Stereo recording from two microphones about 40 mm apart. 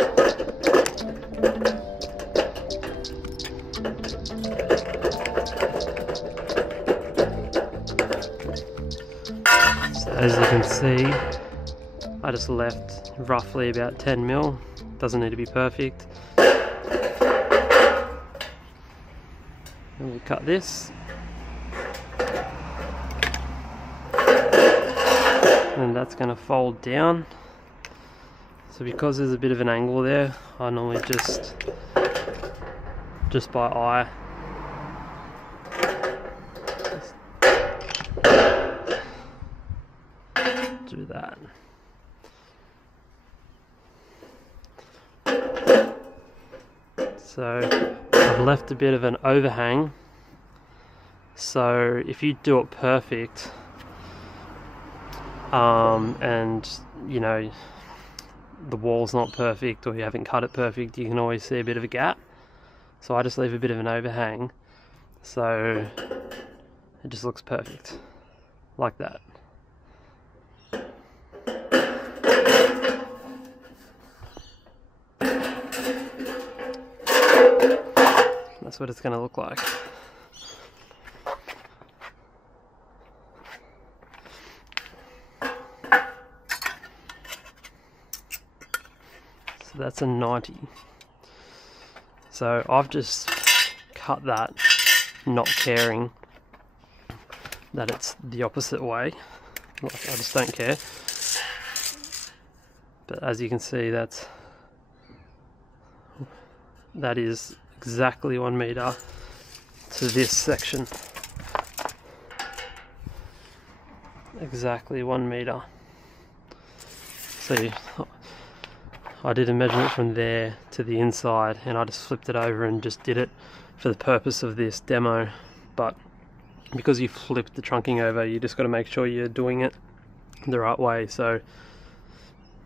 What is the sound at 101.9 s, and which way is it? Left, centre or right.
Coin, left.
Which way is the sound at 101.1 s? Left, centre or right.
Left.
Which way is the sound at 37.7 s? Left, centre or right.
Left.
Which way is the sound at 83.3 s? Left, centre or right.
Centre.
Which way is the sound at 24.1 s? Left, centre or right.
Centre.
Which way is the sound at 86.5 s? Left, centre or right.
Centre.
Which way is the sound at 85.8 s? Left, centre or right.
Left.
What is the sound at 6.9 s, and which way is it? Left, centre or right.
Music, centre.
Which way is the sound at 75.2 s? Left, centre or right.
Centre.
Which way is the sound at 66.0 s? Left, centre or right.
Left.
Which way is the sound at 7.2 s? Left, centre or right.
Centre.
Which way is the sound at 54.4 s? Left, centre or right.
Centre.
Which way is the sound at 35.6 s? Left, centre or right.
Left.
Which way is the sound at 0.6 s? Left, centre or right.
Centre.